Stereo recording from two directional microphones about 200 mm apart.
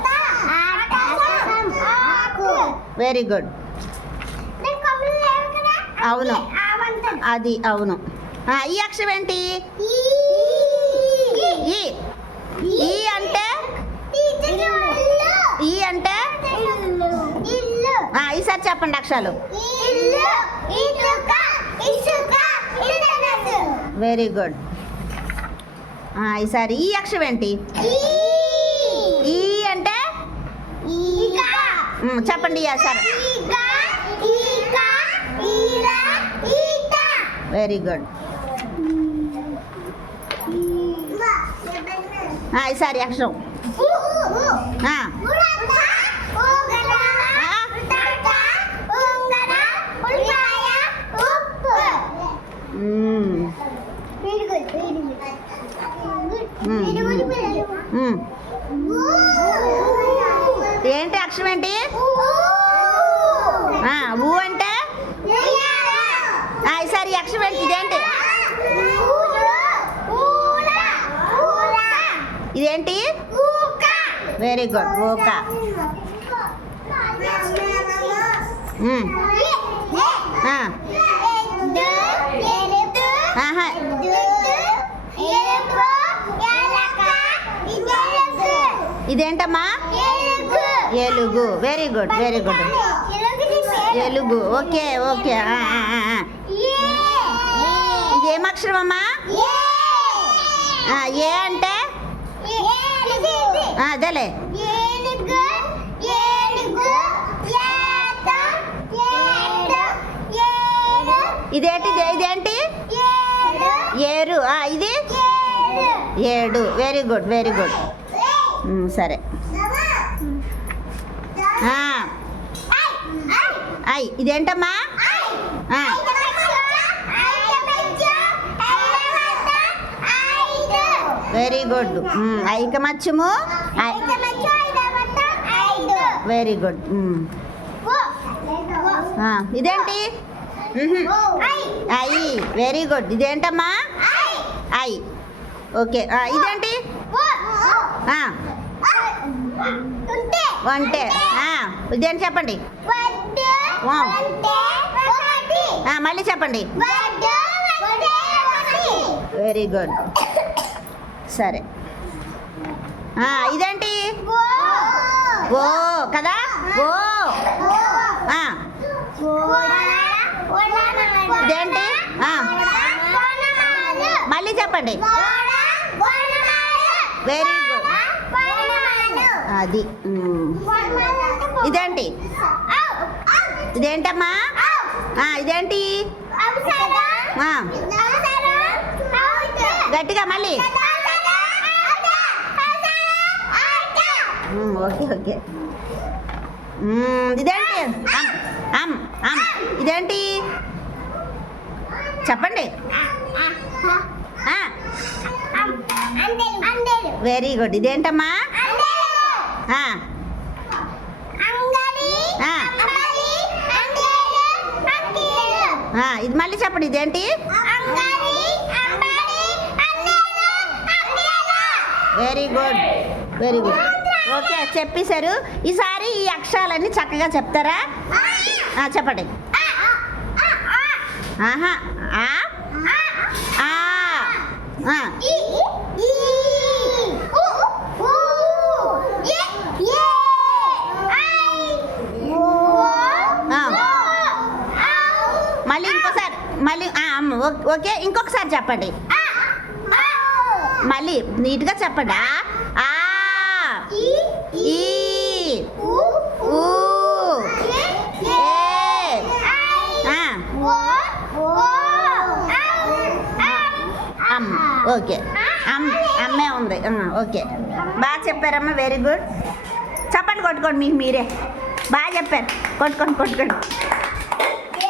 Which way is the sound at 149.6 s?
Centre (ahead or behind).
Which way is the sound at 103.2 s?
Centre (ahead or behind).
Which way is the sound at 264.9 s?
5° right (ahead or behind).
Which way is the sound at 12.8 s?
Centre (ahead or behind).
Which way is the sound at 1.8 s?
20° right (ahead or behind).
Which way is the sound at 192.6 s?
10° right (ahead or behind).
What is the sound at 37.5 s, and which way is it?
A child's voice, centre (ahead or behind).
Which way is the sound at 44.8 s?
Centre (ahead or behind).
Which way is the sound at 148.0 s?
5° left (ahead or behind).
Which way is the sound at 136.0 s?
5° left (ahead or behind).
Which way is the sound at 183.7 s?
Centre (ahead or behind).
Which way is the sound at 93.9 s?
Centre (ahead or behind).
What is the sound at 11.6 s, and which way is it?
A child's voice, centre (ahead or behind).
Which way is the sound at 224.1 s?
5° right (ahead or behind).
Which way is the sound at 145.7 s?
Centre (ahead or behind).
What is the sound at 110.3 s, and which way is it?
Child singing, 10° right (ahead or behind).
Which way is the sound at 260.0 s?
Centre (ahead or behind).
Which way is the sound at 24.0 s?
Centre (ahead or behind).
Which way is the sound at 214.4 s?
Centre (ahead or behind).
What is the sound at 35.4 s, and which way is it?
Child singing, 10° right (ahead or behind).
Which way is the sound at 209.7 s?
Centre (ahead or behind).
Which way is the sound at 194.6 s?
15° right (ahead or behind).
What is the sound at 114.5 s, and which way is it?
Children playing, 5° right (ahead or behind).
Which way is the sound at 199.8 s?
Centre (ahead or behind).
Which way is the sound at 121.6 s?
5° left (ahead or behind).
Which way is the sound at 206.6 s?
Centre (ahead or behind).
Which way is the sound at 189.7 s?
5° right (ahead or behind).